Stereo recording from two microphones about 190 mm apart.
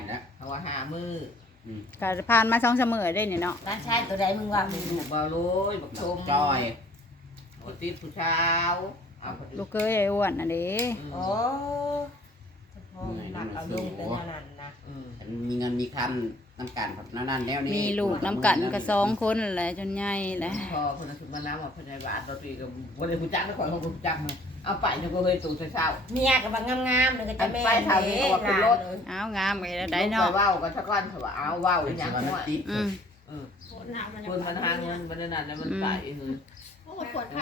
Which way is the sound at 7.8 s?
35° left (ahead or behind).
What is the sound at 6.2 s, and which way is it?
Speech, 30° right (ahead or behind).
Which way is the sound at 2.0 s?
10° left (ahead or behind).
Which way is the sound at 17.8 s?
5° left (ahead or behind).